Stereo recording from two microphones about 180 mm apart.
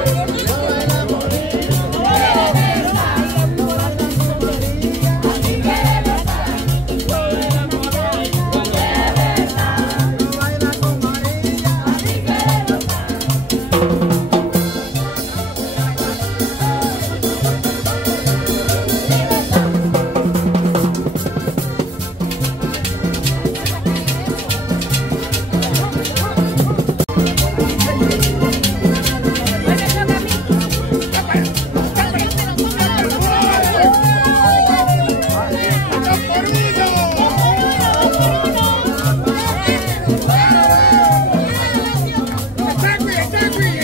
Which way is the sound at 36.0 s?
50° left (ahead or behind).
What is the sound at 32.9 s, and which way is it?
Music, 55° left (ahead or behind).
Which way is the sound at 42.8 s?
60° left (ahead or behind).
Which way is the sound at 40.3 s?
60° left (ahead or behind).